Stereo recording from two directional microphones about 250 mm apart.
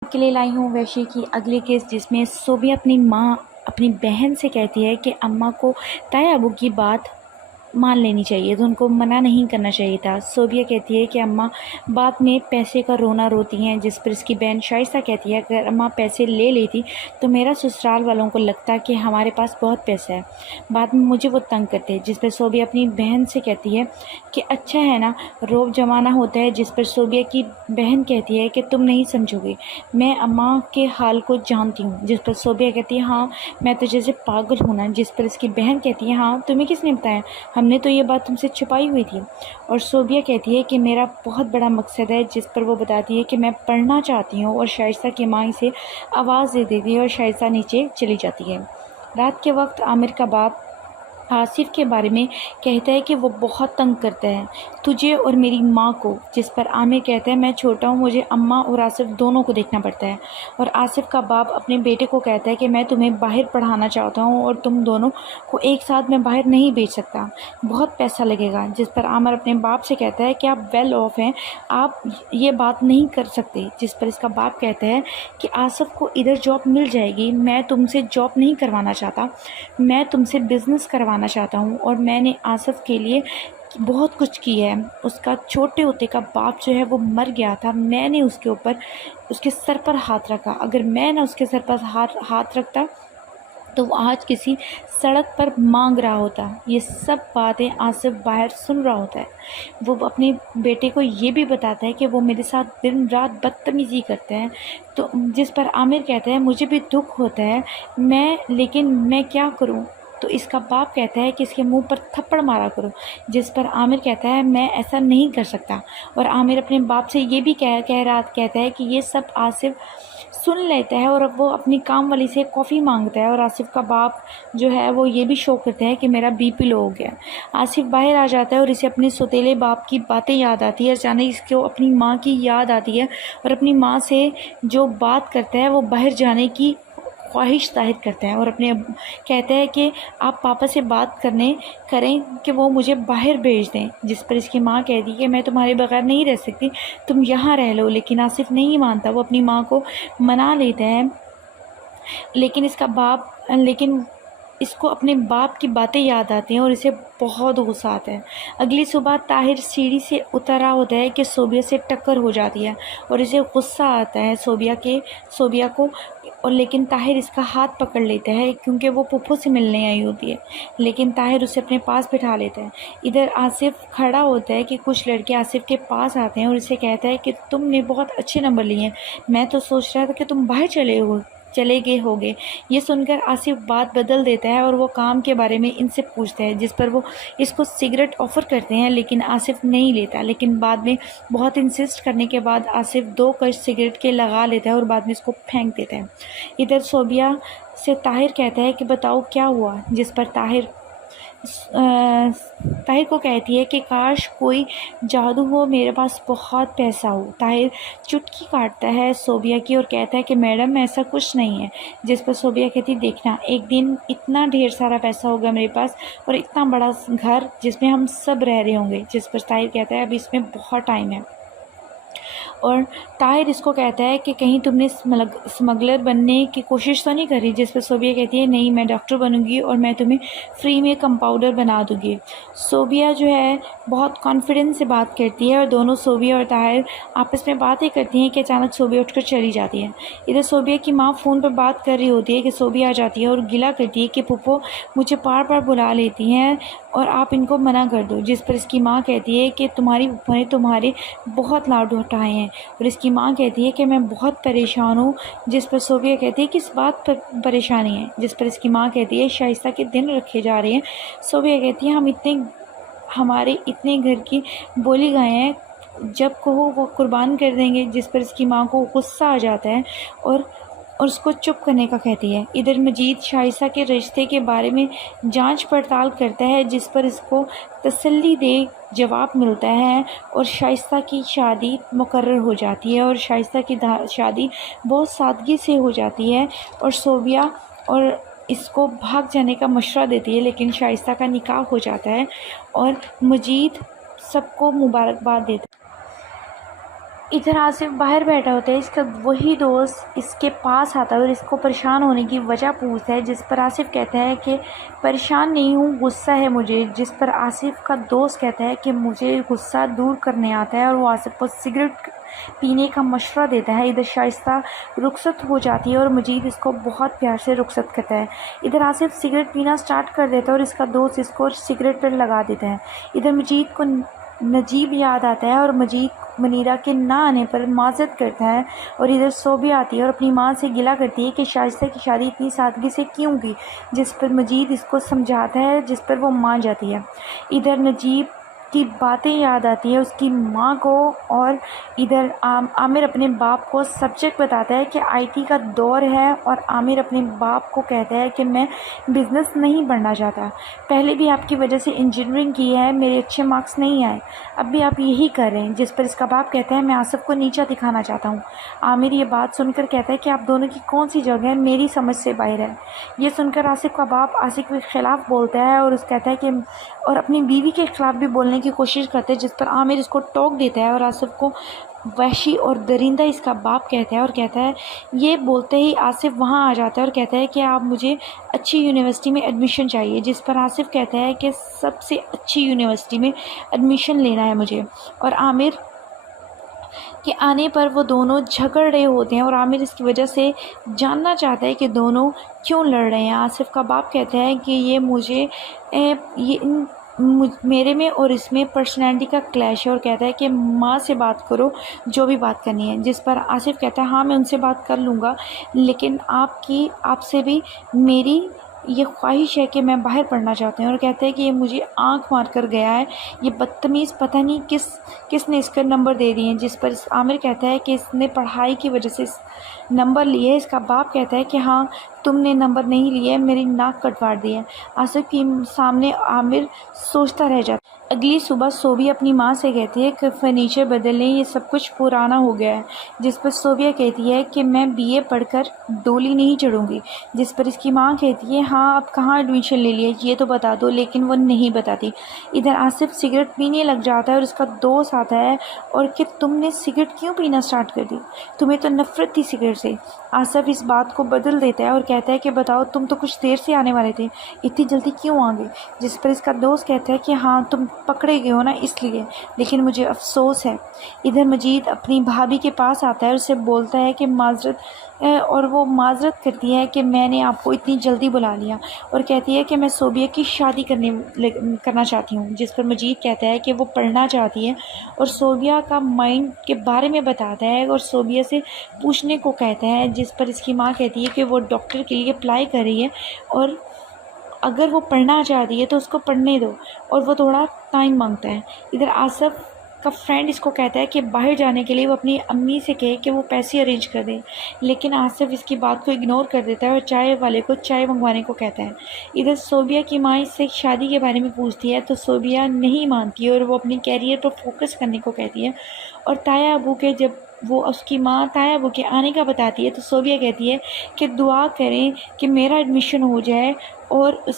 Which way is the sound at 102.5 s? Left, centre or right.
Right.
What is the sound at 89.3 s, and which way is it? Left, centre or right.
Speech, right.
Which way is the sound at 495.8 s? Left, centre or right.
Right.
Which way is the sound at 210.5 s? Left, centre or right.
Right.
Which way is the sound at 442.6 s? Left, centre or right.
Centre.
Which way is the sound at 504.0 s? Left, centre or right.
Right.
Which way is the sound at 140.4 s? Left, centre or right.
Right.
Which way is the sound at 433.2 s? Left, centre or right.
Right.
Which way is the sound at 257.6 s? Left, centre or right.
Right.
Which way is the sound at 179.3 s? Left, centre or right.
Right.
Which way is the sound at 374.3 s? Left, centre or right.
Right.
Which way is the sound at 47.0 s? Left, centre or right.
Right.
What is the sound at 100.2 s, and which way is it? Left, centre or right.
A woman's voice, right.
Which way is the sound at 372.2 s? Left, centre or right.
Right.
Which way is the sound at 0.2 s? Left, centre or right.
Right.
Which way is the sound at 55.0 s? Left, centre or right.
Right.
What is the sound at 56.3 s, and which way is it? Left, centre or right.
Speech, right.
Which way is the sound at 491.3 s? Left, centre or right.
Right.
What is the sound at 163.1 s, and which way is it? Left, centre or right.
Speech, right.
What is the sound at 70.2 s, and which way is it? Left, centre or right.
Speech, right.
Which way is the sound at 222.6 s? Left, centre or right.
Right.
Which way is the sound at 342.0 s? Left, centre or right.
Centre.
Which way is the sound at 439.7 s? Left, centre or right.
Right.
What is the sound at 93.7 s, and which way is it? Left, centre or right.
A woman's voice, right.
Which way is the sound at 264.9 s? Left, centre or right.
Right.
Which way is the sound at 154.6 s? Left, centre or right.
Right.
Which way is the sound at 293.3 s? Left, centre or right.
Right.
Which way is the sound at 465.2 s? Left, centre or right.
Right.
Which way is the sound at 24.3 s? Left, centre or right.
Right.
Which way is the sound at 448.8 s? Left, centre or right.
Right.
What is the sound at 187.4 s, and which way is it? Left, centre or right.
Speech, right.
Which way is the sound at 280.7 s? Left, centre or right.
Right.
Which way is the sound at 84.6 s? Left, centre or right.
Right.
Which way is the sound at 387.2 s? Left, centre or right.
Right.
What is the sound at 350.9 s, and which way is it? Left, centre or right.
A woman's voice, centre.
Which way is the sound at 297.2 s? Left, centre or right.
Centre.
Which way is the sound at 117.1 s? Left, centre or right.
Right.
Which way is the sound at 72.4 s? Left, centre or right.
Right.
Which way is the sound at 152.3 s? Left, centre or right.
Right.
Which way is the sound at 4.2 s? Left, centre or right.
Right.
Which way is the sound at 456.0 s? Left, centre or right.
Right.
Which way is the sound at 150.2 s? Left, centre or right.
Right.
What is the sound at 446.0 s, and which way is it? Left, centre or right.
Speech, right.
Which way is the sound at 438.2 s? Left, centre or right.
Right.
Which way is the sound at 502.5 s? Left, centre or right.
Right.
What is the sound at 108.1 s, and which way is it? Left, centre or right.
A woman's voice, right.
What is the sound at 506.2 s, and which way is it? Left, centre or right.
A woman's voice, right.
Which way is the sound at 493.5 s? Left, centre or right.
Right.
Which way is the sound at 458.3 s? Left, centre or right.
Right.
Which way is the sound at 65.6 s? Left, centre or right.
Right.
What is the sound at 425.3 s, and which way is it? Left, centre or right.
Speech, right.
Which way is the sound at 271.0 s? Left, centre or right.
Right.